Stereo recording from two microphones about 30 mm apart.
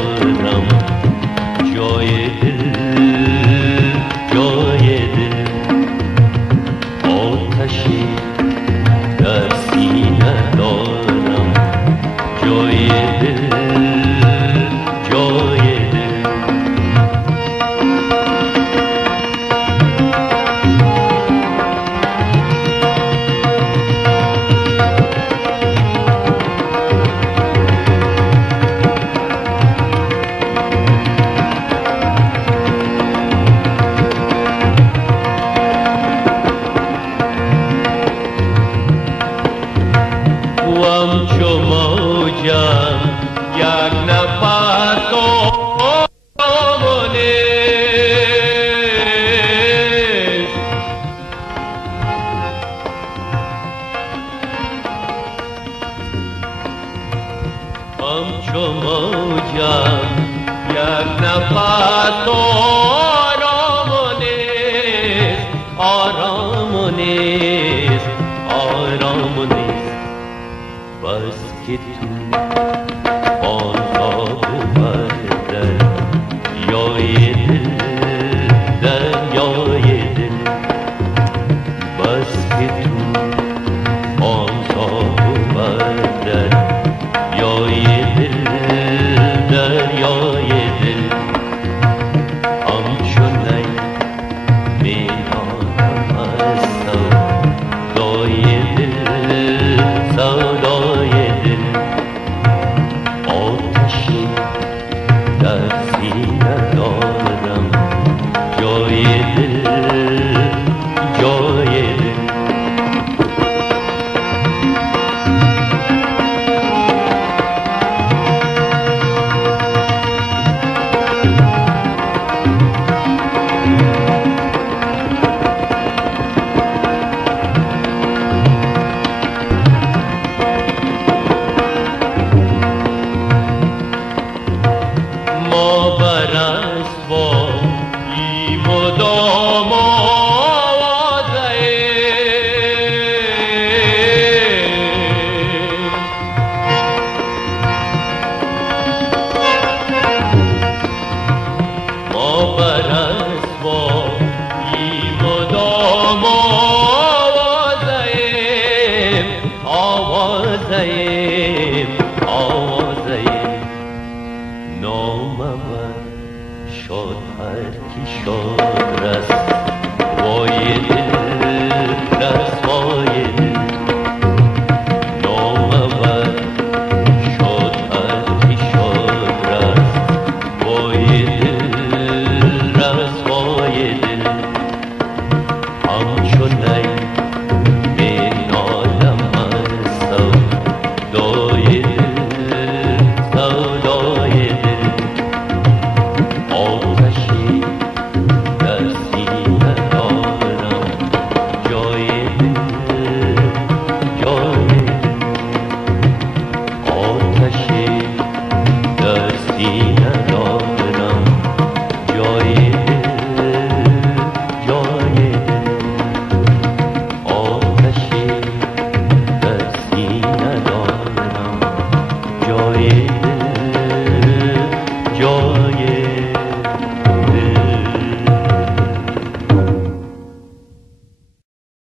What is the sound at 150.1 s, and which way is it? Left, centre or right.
Music, left.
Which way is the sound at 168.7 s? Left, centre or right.
Left.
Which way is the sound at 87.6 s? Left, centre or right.
Centre.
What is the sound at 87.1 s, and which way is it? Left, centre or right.
Music, left.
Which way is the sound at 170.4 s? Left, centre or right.
Left.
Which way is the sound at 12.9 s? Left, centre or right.
Left.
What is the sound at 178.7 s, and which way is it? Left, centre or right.
Music, centre.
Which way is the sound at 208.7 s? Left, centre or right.
Left.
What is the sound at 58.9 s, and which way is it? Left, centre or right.
Music, left.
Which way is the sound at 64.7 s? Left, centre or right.
Left.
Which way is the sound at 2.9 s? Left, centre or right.
Left.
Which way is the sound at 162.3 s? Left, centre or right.
Left.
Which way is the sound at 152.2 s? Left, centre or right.
Left.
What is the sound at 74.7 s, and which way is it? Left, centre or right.
Music, left.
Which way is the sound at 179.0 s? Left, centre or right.
Left.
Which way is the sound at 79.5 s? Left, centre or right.
Left.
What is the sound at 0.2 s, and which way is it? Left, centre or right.
Music, left.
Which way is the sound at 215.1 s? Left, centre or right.
Left.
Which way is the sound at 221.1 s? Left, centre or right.
Left.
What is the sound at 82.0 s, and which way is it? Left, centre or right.
Music, left.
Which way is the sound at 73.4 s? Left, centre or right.
Left.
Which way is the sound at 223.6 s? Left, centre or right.
Left.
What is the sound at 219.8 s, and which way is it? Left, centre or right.
Music, left.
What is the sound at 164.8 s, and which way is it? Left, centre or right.
Music, left.